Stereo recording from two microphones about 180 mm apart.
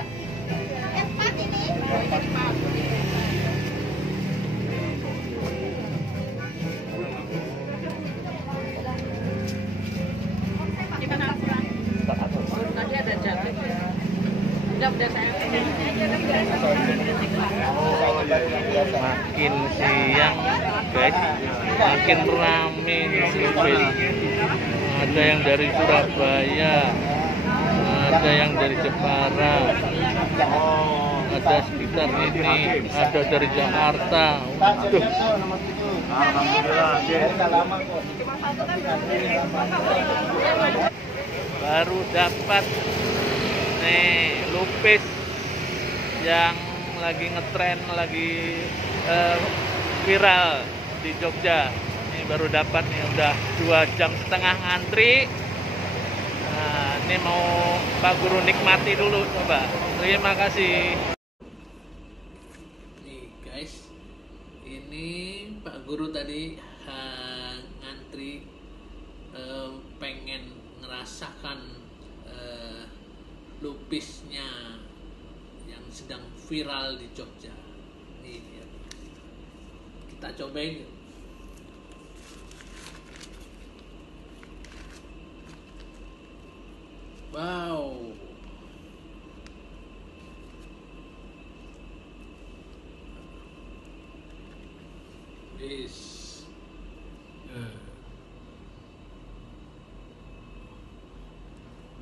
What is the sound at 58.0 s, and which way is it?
Speech, centre (ahead or behind).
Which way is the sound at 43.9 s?
Centre (ahead or behind).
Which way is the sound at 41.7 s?
5° left (ahead or behind).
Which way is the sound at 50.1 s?
Centre (ahead or behind).